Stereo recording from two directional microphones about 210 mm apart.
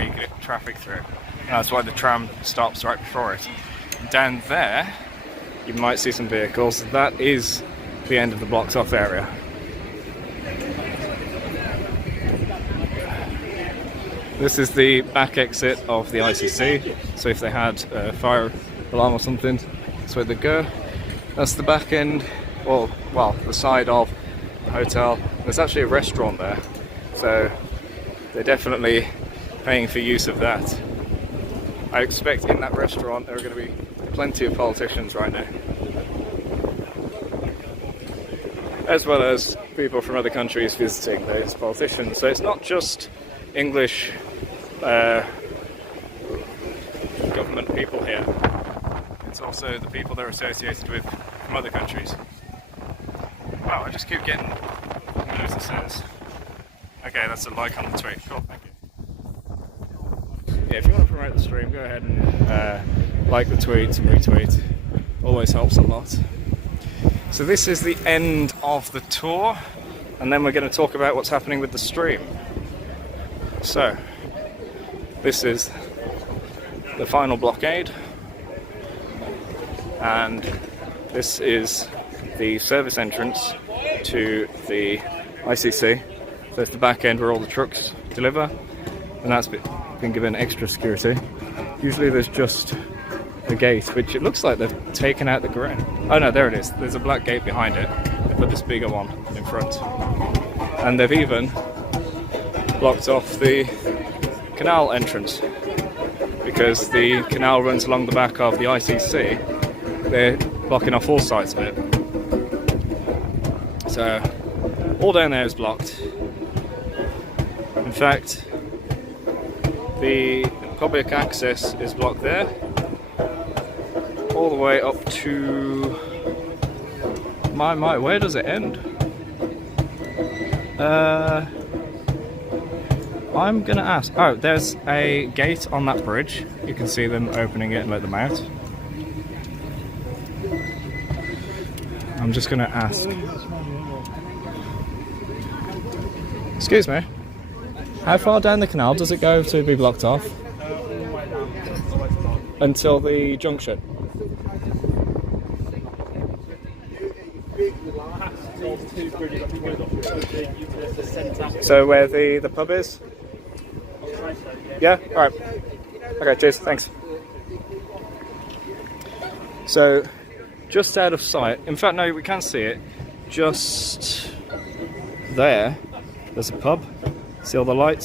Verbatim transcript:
You can get traffic through. That's why the tram stops right before it. Down there, you might see some vehicles. That is the end of the blocked off area. This is the back exit of the I C C. So if they had a fire alarm or something, that's where they go. That's the back end, or well, the side of the hotel. There's actually a restaurant there, so they're definitely paying for use of that. I expect in that restaurant there are going to be plenty of politicians right now, as well as people from other countries visiting those politicians. So it's not just English uh, government people here, it's also the people they're associated with from other countries. Wow, I just keep getting notices. Okay, that's a like on the tweet. Cool, thank you. Yeah, if you want to promote the stream, go ahead and uh, like the tweet and retweet. Always helps a lot. So this is the end of the tour, and then we're going to talk about what's happening with the stream. So, this is the final blockade, and this is the service entrance to the I C C. So it's the back end where all the trucks deliver, and that's been given extra security. Usually there's just a gate, which it looks like they've taken out the ground. Oh no, there it is. There's a black gate behind it. They put this bigger one in front. And they've even blocked off the canal entrance, because the canal runs along the back of the I C C. They're blocking off all sides of it. So all down there is blocked. In fact, the public access is blocked there, all the way up to my my where does it end? Uh, I'm gonna ask. Oh, there's a gate on that bridge. You can see them opening it and let them out. I'm just gonna ask. Excuse me. How far down the canal does it go to be blocked off? Until the junction. So where the, the pub is? Yeah? Alright. Okay, cheers, thanks. So, just out of sight, in fact no, we can see it, just there, there's a pub. See all the lights?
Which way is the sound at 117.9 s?
Centre (ahead or behind).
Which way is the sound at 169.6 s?
20° right (ahead or behind).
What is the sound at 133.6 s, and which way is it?
Speech, 5° left (ahead or behind).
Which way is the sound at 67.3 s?
5° right (ahead or behind).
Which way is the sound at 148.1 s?
20° right (ahead or behind).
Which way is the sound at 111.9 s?
35° left (ahead or behind).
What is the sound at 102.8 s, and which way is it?
Speech, centre (ahead or behind).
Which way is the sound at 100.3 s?
5° right (ahead or behind).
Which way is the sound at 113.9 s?
Centre (ahead or behind).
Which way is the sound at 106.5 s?
5° right (ahead or behind).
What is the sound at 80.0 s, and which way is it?
Speech, 10° right (ahead or behind).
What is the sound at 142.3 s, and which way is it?
Speech, centre (ahead or behind).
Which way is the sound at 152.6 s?
25° right (ahead or behind).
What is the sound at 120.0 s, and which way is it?
Speech, 5° right (ahead or behind).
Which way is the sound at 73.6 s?
Centre (ahead or behind).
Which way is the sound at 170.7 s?
10° right (ahead or behind).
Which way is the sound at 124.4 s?
Centre (ahead or behind).